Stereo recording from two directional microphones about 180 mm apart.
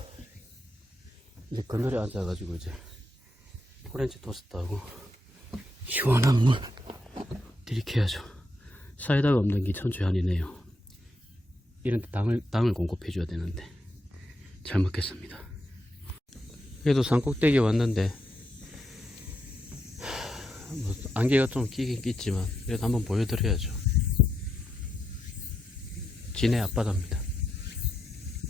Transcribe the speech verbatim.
이제 그늘에 앉아가지고 이제 프렌치 토스트하고 시원한 물 들이켜야죠. 사이다가 없는 게 천추한이네요. 이런 당을, 당을 공급해줘야 되는데 잘 먹겠습니다. 그래도 산꼭대기에 왔는데 뭐 안개가 좀 끼긴 끼지만 그래도 한번 보여드려야죠. 진해 앞바다입니다.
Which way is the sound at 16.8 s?
Centre (ahead or behind).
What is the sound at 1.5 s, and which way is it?
Speech, 20° right (ahead or behind).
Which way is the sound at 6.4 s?
25° right (ahead or behind).